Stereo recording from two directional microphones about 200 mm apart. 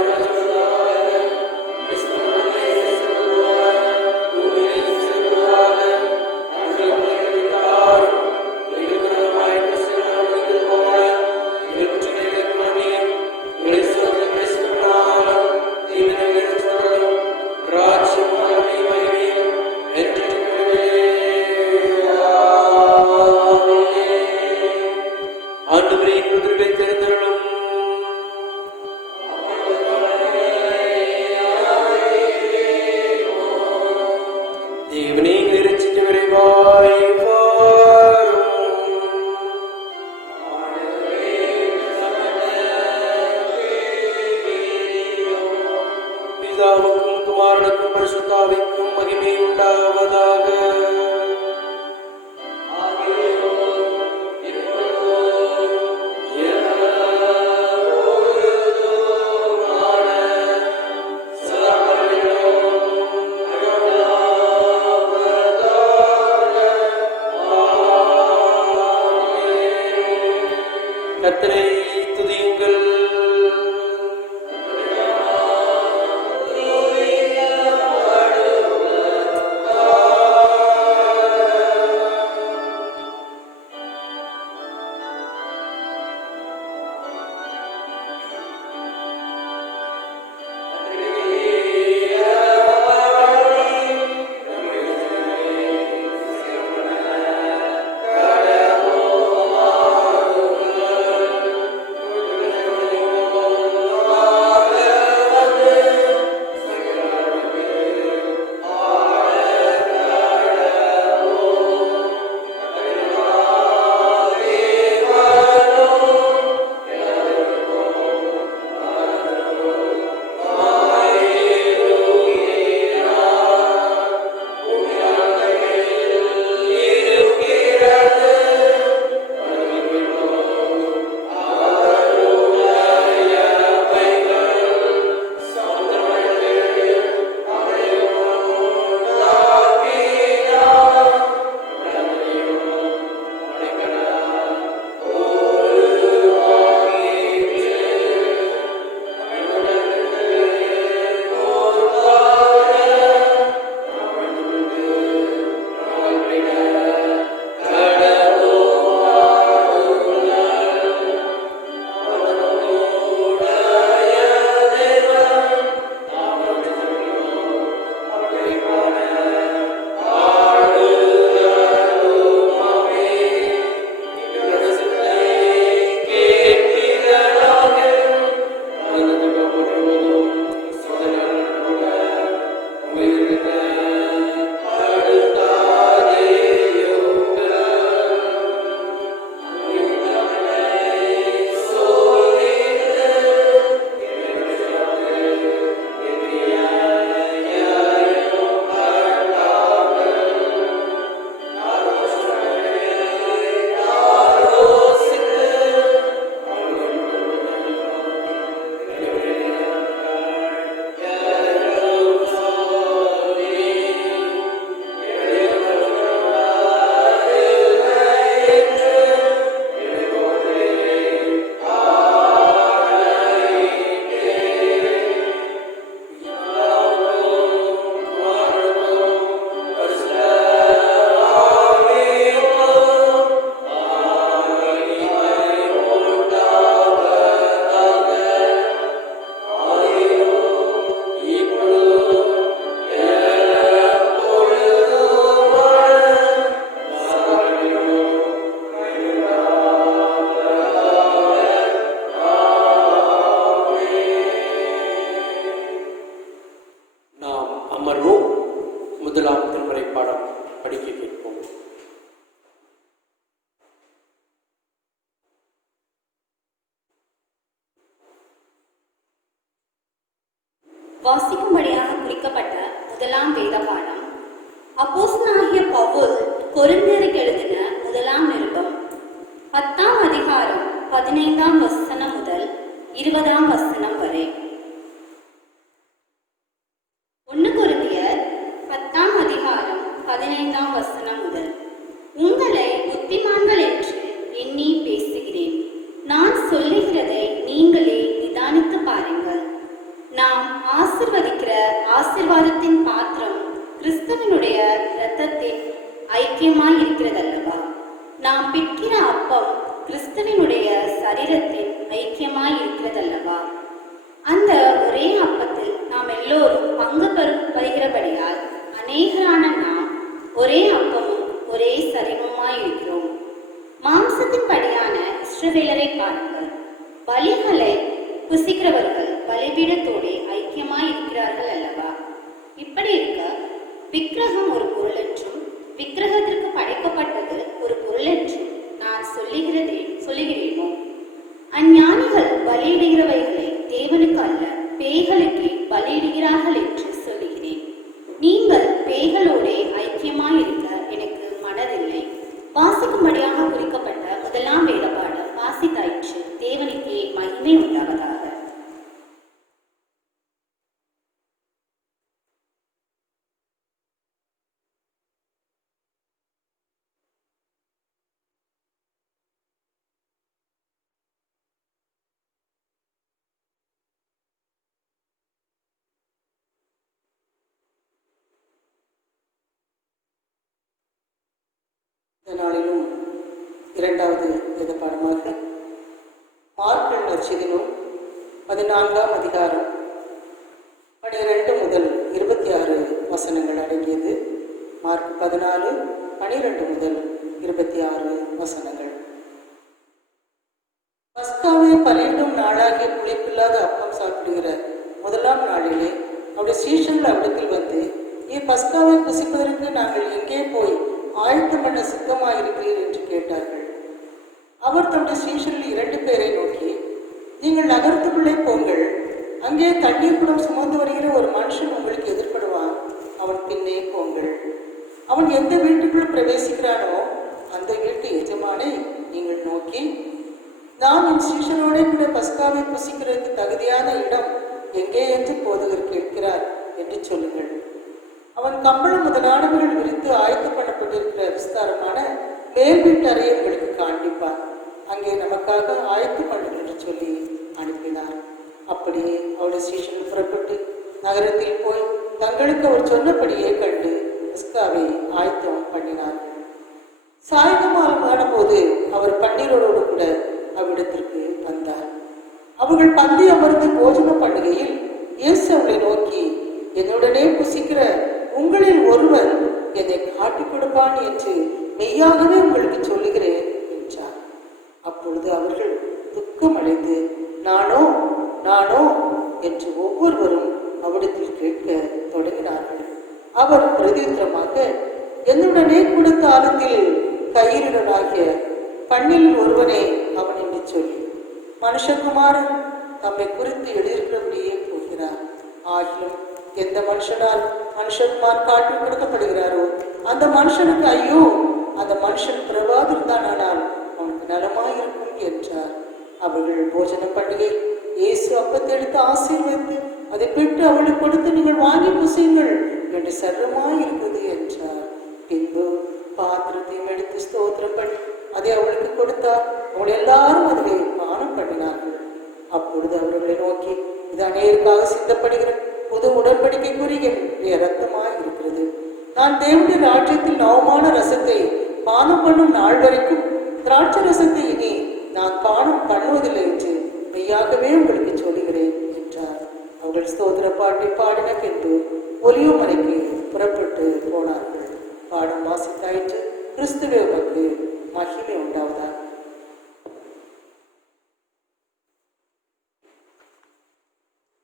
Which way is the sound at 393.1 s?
30° right (ahead or behind).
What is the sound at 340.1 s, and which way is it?
A woman's voice, 30° right (ahead or behind).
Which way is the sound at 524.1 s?
30° right (ahead or behind).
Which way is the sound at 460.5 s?
35° right (ahead or behind).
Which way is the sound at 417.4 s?
30° right (ahead or behind).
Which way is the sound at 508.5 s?
30° right (ahead or behind).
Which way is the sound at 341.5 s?
30° right (ahead or behind).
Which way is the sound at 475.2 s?
30° right (ahead or behind).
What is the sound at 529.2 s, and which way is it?
A woman's voice, 30° right (ahead or behind).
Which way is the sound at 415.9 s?
30° right (ahead or behind).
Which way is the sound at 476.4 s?
30° right (ahead or behind).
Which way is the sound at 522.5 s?
35° right (ahead or behind).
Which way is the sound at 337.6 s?
30° right (ahead or behind).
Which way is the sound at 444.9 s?
35° right (ahead or behind).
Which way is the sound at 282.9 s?
35° right (ahead or behind).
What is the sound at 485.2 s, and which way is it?
A man's voice, 30° right (ahead or behind).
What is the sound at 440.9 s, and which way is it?
Music, 30° right (ahead or behind).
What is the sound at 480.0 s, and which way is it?
A man's voice, 30° right (ahead or behind).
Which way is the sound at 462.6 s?
30° right (ahead or behind).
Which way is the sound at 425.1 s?
30° right (ahead or behind).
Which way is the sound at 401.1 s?
30° right (ahead or behind).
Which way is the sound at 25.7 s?
30° right (ahead or behind).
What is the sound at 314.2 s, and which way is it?
A woman's voice, 30° right (ahead or behind).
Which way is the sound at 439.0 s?
30° right (ahead or behind).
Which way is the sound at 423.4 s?
30° right (ahead or behind).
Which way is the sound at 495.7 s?
30° right (ahead or behind).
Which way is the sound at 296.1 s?
30° right (ahead or behind).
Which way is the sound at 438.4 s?
30° right (ahead or behind).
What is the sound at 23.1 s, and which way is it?
Music, 30° right (ahead or behind).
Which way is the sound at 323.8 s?
35° right (ahead or behind).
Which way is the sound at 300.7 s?
30° right (ahead or behind).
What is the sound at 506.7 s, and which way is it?
A man's voice, 30° right (ahead or behind).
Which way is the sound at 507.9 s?
30° right (ahead or behind).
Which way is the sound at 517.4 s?
30° right (ahead or behind).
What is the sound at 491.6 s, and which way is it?
A man's voice, 30° right (ahead or behind).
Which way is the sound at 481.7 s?
30° right (ahead or behind).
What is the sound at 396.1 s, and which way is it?
A woman's voice, 30° right (ahead or behind).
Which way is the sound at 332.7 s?
30° right (ahead or behind).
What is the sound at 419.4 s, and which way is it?
A man's voice, 30° right (ahead or behind).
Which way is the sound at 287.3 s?
30° right (ahead or behind).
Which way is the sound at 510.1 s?
30° right (ahead or behind).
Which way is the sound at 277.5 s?
30° right (ahead or behind).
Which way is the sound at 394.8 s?
30° right (ahead or behind).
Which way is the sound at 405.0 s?
30° right (ahead or behind).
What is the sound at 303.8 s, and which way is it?
A woman's voice, 30° right (ahead or behind).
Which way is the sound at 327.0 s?
30° right (ahead or behind).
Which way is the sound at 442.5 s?
30° right (ahead or behind).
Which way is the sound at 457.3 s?
30° right (ahead or behind).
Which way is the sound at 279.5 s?
35° right (ahead or behind).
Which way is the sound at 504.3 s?
30° right (ahead or behind).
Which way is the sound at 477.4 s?
30° right (ahead or behind).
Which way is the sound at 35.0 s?
30° right (ahead or behind).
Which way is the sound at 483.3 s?
35° right (ahead or behind).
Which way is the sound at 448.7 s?
30° right (ahead or behind).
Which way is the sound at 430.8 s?
30° right (ahead or behind).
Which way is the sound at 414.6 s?
30° right (ahead or behind).